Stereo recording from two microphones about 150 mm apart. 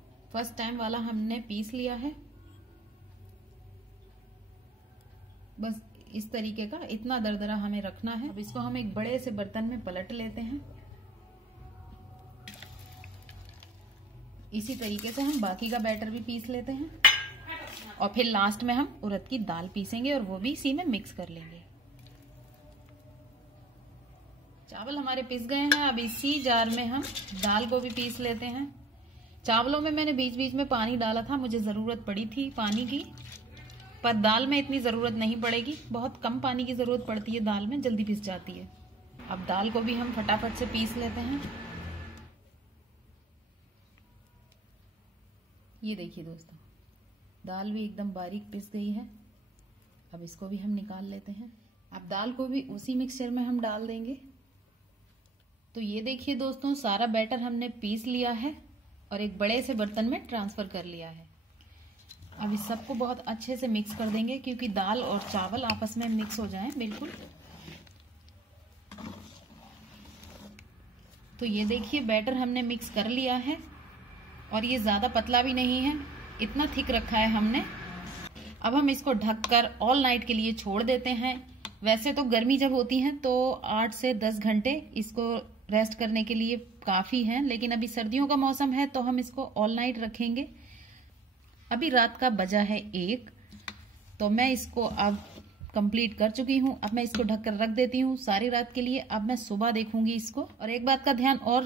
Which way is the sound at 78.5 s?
55° right (ahead or behind).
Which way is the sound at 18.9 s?
40° right (ahead or behind).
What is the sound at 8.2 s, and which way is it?
A woman's voice, 40° right (ahead or behind).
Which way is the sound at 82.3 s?
60° right (ahead or behind).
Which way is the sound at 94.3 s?
65° right (ahead or behind).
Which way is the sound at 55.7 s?
50° right (ahead or behind).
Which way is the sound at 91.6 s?
60° right (ahead or behind).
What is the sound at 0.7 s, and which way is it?
A woman's voice, 50° right (ahead or behind).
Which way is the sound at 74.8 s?
65° right (ahead or behind).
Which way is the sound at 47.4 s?
40° right (ahead or behind).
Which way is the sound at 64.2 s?
55° right (ahead or behind).